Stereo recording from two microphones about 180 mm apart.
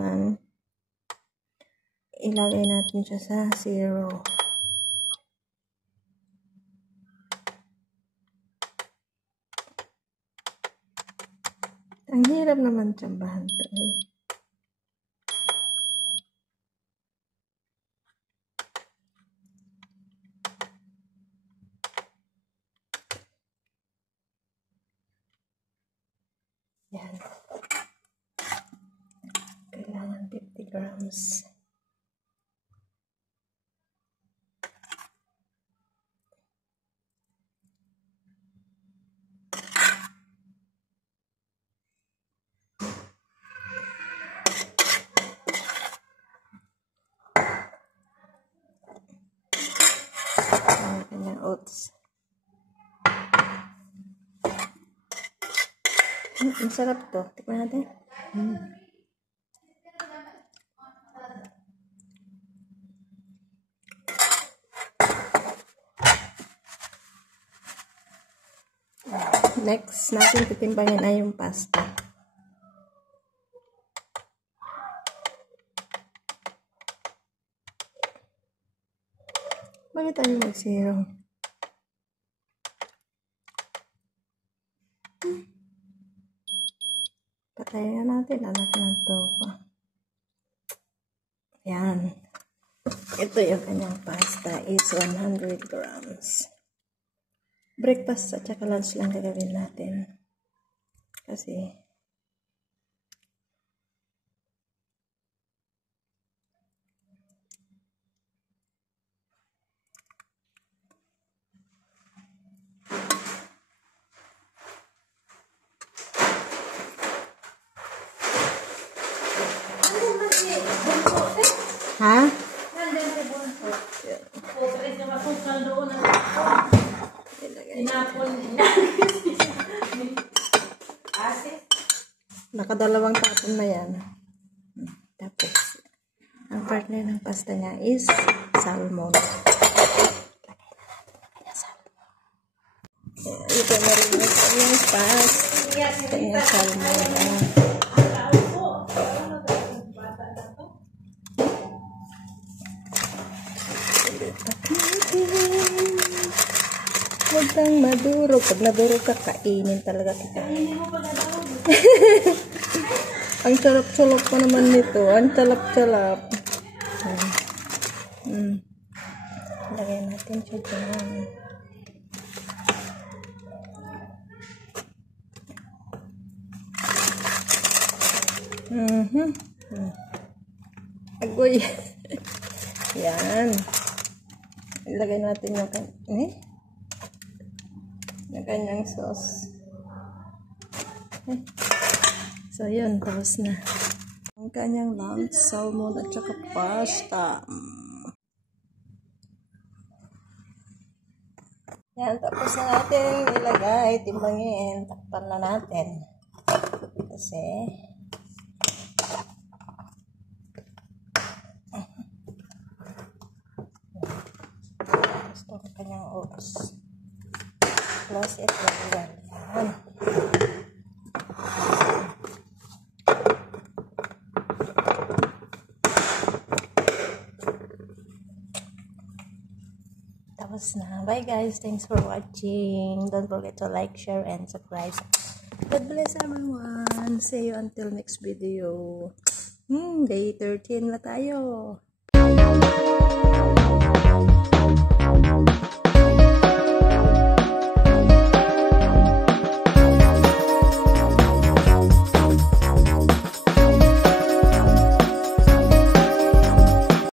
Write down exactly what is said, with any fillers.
ilagay natin siya sa zero. Ang hirap naman tsambahan to eh. Yan. Kailangan fifty grams. Oats. Mm, ang sarap to. Tikman natin. Mm. Next natin titimbangin ay yung pasta. Bakit tayo mag-zero? Patayin natin, anak ng tofa. Yan. Ito yung kanyang pasta is one hundred grams. Breakfast at saka lunch lang gagawin natin. Kasi ha? Nakadalawang tapon na yan. Tapos, ang partner ng pasta niya is salmon. Ito na rin yung kanyang pasta. Kanyang salmon. Huwag kang madurog. Pag nadurog ka, kainin talaga kita. Ang salap-salap pa naman nito. Ang salap-salap. Hmm. Lagay natin siya dyan. Mm-hmm. Agoy. Yan. Ilagay natin yung eh? yung kanyang sauce. Eh. So, yun. Tapos na. Ang kanyang lunch, salmon at saka pasta. Yan. Tapos na natin ilagay. Timbangin. Takpan na natin. Kasi gusto ko kanyang oats. Plus ito. Yan. Tapos na. Bye guys. Thanks for watching. Don't forget to like, share, and subscribe. God bless everyone. See you until next video. Hmm, day thirteen na tayo.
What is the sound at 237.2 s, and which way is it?
Speech, 15° left (ahead or behind).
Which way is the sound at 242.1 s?
Centre (ahead or behind).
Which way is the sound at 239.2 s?
20° left (ahead or behind).